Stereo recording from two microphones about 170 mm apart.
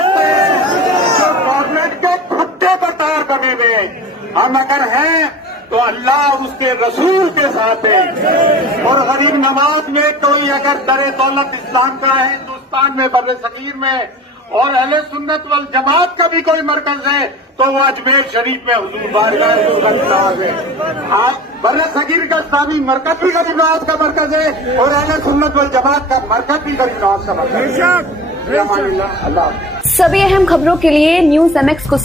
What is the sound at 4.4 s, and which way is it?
A man's voice, 30° right (ahead or behind).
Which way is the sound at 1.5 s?
25° right (ahead or behind).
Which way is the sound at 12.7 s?
25° right (ahead or behind).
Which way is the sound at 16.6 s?
30° right (ahead or behind).